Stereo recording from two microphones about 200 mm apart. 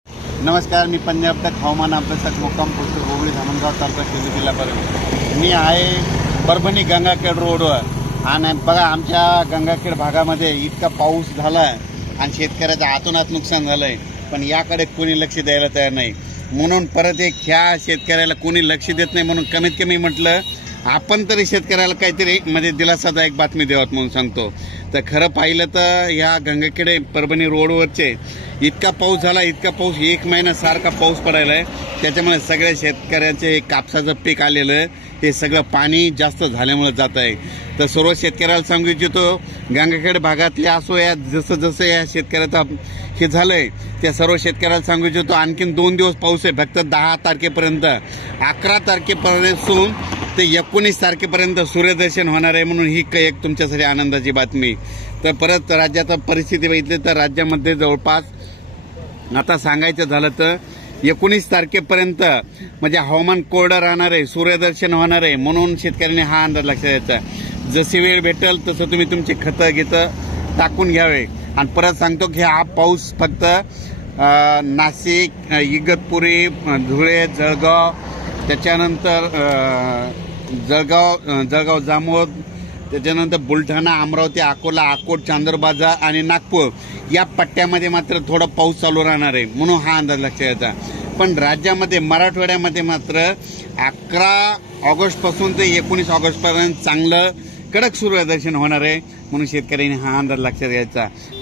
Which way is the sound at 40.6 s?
60° right (ahead or behind).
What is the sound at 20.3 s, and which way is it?
Speech, 55° right (ahead or behind).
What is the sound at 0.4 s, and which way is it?
Speech, 15° right (ahead or behind).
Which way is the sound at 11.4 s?
35° right (ahead or behind).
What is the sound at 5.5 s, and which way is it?
Speech, 10° right (ahead or behind).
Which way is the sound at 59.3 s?
60° right (ahead or behind).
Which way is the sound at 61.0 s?
55° right (ahead or behind).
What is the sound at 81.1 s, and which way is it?
Speech, 55° right (ahead or behind).